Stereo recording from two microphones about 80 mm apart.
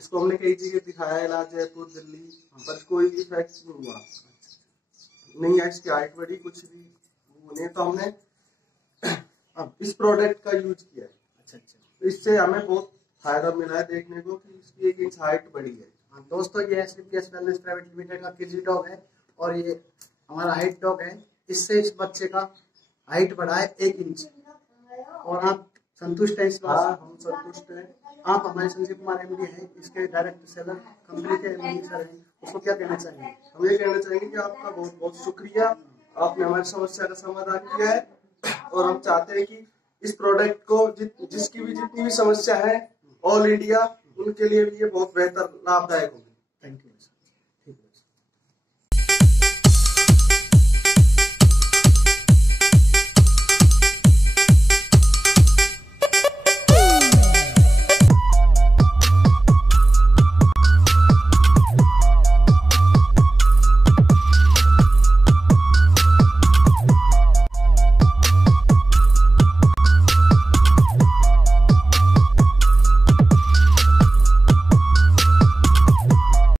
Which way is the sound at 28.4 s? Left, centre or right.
Left.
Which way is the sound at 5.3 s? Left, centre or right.
Left.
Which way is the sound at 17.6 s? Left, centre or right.
Left.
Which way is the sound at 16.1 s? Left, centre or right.
Left.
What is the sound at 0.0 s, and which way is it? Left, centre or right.
A man's voice, left.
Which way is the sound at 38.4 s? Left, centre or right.
Left.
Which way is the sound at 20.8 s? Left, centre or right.
Left.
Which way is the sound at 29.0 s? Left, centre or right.
Left.